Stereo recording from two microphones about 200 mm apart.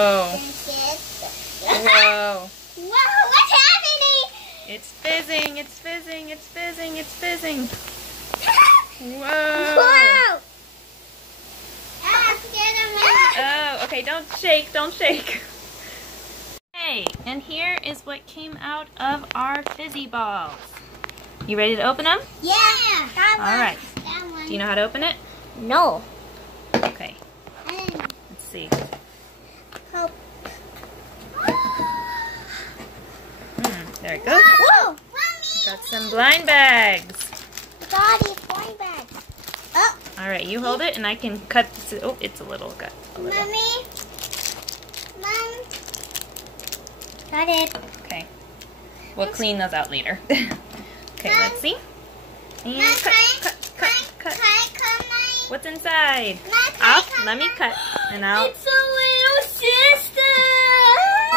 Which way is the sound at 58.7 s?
65° left (ahead or behind).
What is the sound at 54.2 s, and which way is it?
Children playing, 10° left (ahead or behind).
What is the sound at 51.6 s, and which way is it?
Speech, centre (ahead or behind).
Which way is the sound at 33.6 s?
5° right (ahead or behind).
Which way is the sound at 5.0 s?
5° left (ahead or behind).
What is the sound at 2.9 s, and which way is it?
Children playing, 65° left (ahead or behind).